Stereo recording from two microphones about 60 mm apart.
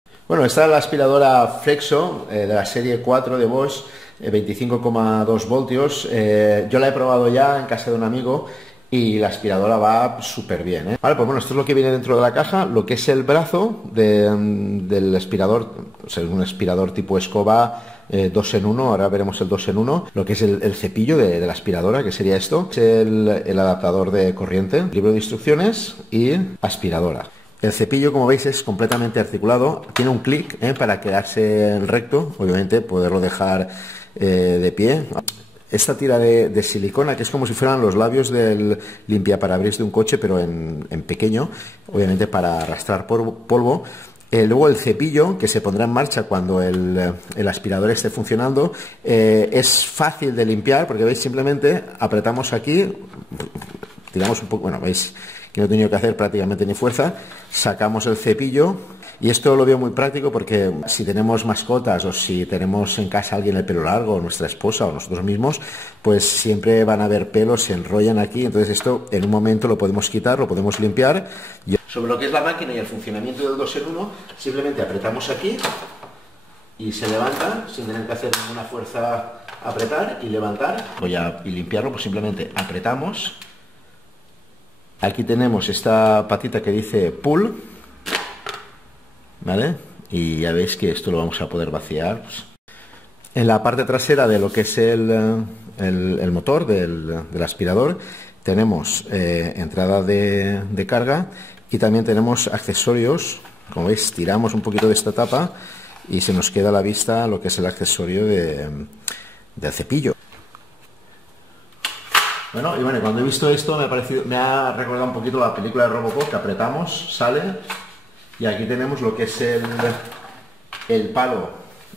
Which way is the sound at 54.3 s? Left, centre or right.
Left.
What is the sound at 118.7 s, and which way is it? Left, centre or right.
Speech, centre.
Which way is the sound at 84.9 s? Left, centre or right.
Left.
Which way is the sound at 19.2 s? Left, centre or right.
Left.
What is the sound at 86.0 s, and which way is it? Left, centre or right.
Speech, centre.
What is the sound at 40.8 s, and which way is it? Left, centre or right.
Speech, left.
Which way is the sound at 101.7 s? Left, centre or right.
Left.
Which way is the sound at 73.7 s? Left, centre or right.
Centre.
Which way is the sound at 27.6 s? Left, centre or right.
Left.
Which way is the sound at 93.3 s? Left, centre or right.
Left.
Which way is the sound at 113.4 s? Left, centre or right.
Left.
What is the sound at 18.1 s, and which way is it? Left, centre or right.
Speech, centre.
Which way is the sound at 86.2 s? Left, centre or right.
Left.